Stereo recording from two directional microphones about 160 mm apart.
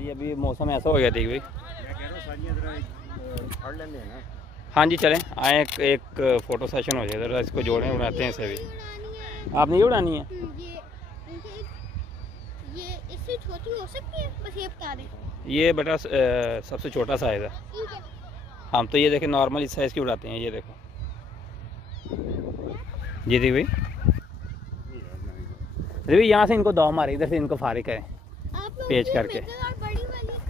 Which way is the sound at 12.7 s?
70° right (ahead or behind).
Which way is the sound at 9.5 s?
20° right (ahead or behind).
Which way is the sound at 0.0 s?
15° left (ahead or behind).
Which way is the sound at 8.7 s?
55° right (ahead or behind).